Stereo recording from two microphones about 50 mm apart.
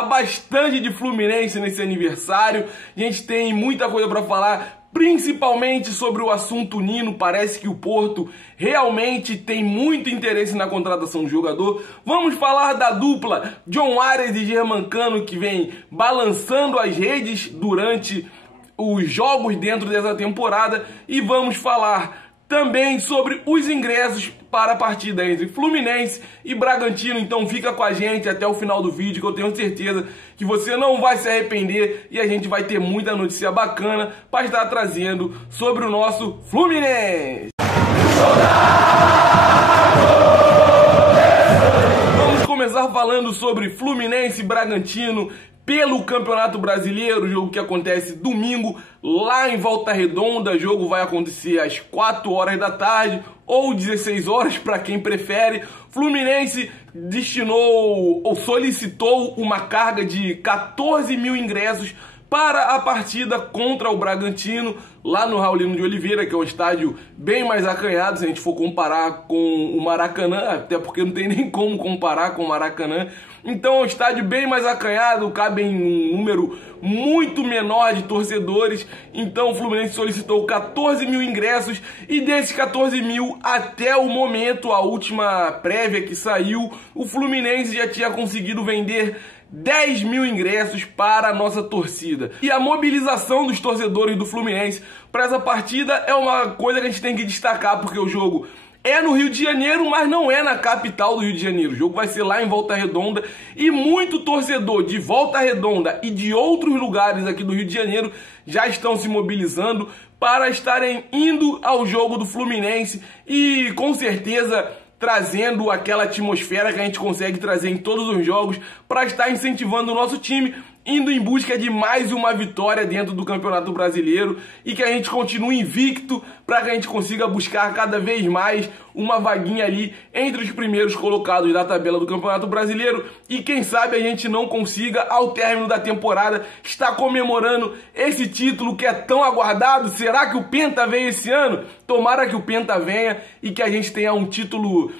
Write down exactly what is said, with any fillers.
bastante de Fluminense nesse aniversário. A gente tem muita coisa para falar, principalmente sobre o assunto Nino. Parece que o Porto realmente tem muito interesse na contratação do jogador. Vamos falar da dupla John Ares e Germancano, que vem balançando as redes durante os jogos dentro dessa temporada. E vamos falar também sobre os ingressos para a partida entre Fluminense e Bragantino. Então fica com a gente até o final do vídeo, que eu tenho certeza que você não vai se arrepender e a gente vai ter muita notícia bacana para estar trazendo sobre o nosso Fluminense. Vamos começar falando sobre Fluminense e Bragantino pelo Campeonato Brasileiro, jogo que acontece domingo lá em Volta Redonda. O jogo vai acontecer às quatro horas da tarde ou dezesseis horas, para quem prefere. Fluminense destinou ou solicitou uma carga de quatorze mil ingressos para a partida contra o Bragantino, lá no Raulino de Oliveira, que é um estádio bem mais acanhado, se a gente for comparar com o Maracanã, até porque não tem nem como comparar com o Maracanã. Então é um estádio bem mais acanhado, cabe em um número muito menor de torcedores. Então o Fluminense solicitou quatorze mil ingressos e desses quatorze mil, até o momento, a última prévia que saiu, o Fluminense já tinha conseguido vender dez mil ingressos para a nossa torcida. E a mobilização dos torcedores do Fluminense para essa partida é uma coisa que a gente tem que destacar, porque o jogo é no Rio de Janeiro, mas não é na capital do Rio de Janeiro. O jogo vai ser lá em Volta Redonda e muito torcedor de Volta Redonda e de outros lugares aqui do Rio de Janeiro já estão se mobilizando para estarem indo ao jogo do Fluminense e, com certeza, trazendo aquela atmosfera que a gente consegue trazer em todos os jogos para estar incentivando o nosso time, indo em busca de mais uma vitória dentro do Campeonato Brasileiro e que a gente continue invicto para que a gente consiga buscar cada vez mais uma vaguinha ali entre os primeiros colocados da tabela do Campeonato Brasileiro e quem sabe a gente não consiga, ao término da temporada, estar comemorando esse título que é tão aguardado. Será que o Penta vem esse ano? Tomara que o Penta venha e que a gente tenha um título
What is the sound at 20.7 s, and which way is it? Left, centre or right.
Speech, left.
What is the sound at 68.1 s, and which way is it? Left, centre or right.
A man's voice, left.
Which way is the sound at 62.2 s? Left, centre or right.
Left.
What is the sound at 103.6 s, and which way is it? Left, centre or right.
A man's voice, left.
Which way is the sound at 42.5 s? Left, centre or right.
Left.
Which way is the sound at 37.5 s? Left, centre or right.
Centre.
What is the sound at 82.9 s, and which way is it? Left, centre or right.
A man's voice, left.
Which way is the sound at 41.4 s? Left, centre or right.
Centre.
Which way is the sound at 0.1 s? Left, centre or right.
Left.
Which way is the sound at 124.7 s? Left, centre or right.
Left.